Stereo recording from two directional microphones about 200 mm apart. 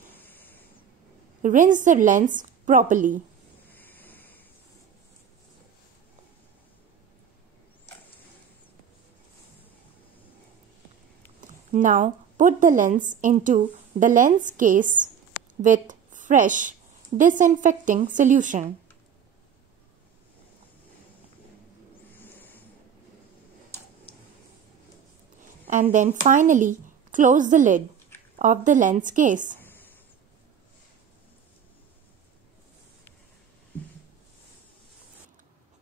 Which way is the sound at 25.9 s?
40° right (ahead or behind).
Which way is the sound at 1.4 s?
40° right (ahead or behind).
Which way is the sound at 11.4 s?
40° right (ahead or behind).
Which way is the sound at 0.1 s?
10° left (ahead or behind).